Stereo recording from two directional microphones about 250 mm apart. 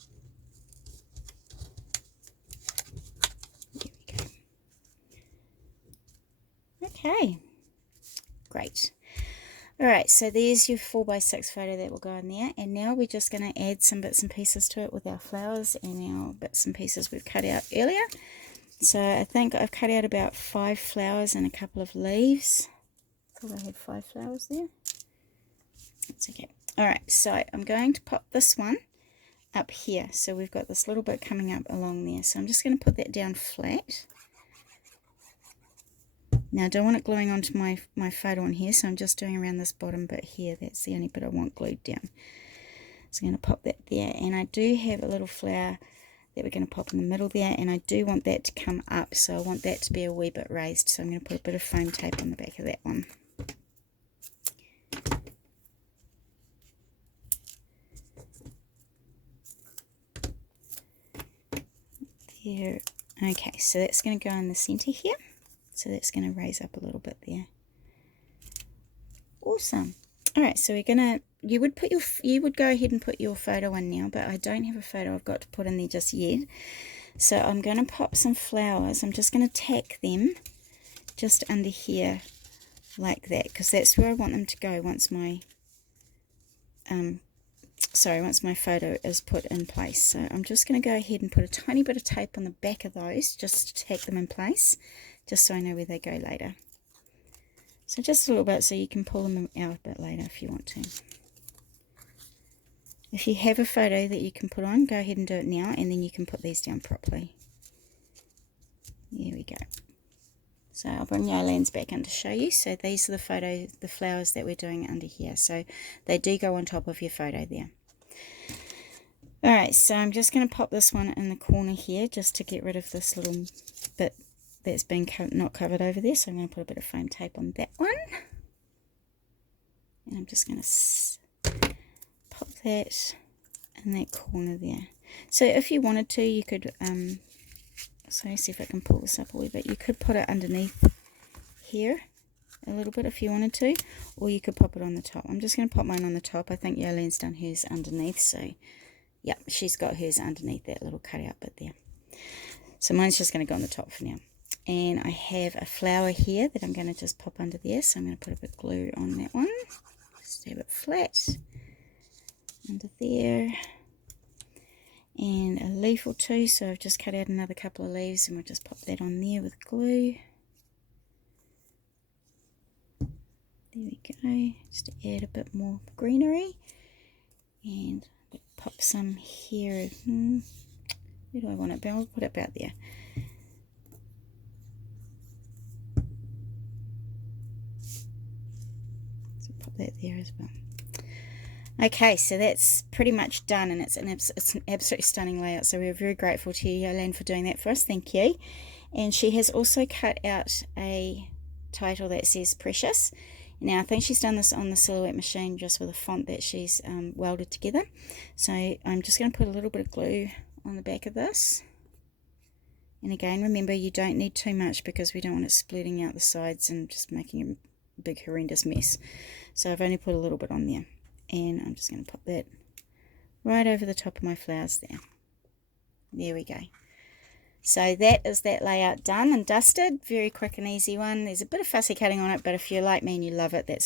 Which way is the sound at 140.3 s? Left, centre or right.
Left.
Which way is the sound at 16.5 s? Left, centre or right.
Left.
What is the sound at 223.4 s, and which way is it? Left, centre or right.
Speech, left.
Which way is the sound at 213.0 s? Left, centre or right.
Left.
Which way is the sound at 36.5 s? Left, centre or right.
Left.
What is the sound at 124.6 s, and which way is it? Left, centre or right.
Speech, left.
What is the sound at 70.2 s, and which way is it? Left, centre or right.
Speech, left.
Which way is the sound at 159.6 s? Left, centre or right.
Centre.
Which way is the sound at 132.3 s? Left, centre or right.
Left.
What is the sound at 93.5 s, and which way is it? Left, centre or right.
Speech, left.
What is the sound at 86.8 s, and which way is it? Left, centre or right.
Speech, left.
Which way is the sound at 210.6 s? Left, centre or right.
Left.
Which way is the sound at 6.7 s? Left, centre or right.
Left.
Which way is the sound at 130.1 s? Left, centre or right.
Left.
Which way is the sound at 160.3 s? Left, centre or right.
Left.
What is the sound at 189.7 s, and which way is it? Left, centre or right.
A woman's voice, left.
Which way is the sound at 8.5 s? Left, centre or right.
Left.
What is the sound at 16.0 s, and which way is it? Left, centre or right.
Speech, left.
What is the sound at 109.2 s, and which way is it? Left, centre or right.
Speech, left.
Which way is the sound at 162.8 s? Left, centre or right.
Left.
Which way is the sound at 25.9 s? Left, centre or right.
Left.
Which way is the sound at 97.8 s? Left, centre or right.
Left.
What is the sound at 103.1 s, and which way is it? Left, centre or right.
Speech, left.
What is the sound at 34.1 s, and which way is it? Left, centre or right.
Filing, centre.